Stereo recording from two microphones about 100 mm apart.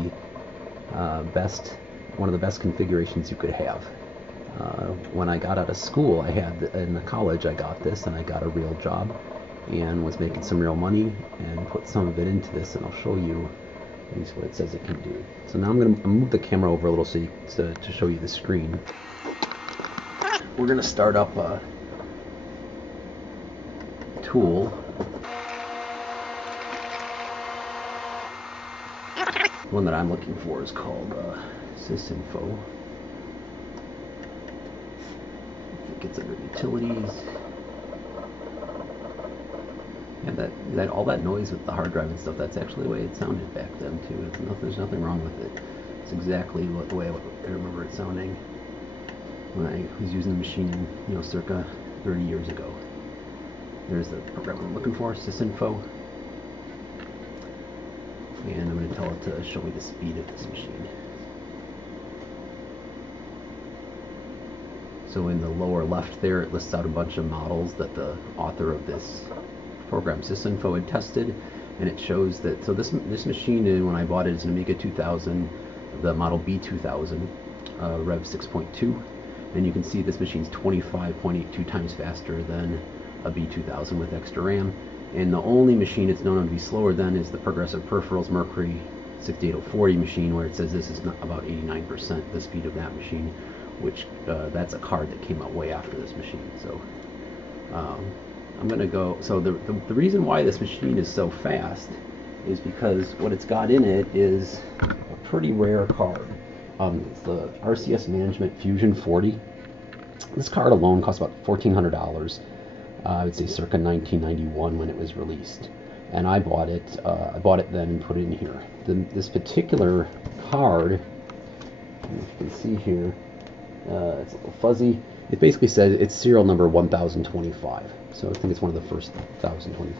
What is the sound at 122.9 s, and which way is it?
Speech, 30° right (ahead or behind).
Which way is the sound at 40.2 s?
20° right (ahead or behind).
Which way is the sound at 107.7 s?
30° right (ahead or behind).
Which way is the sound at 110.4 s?
60° right (ahead or behind).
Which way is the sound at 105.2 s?
50° right (ahead or behind).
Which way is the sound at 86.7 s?
20° right (ahead or behind).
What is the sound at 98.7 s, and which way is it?
Speech, 15° right (ahead or behind).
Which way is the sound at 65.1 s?
15° right (ahead or behind).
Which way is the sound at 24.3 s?
20° right (ahead or behind).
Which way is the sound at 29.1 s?
5° right (ahead or behind).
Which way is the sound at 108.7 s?
55° right (ahead or behind).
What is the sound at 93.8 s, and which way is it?
Speech, 30° right (ahead or behind).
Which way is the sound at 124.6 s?
55° right (ahead or behind).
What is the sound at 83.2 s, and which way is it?
Speech, 15° right (ahead or behind).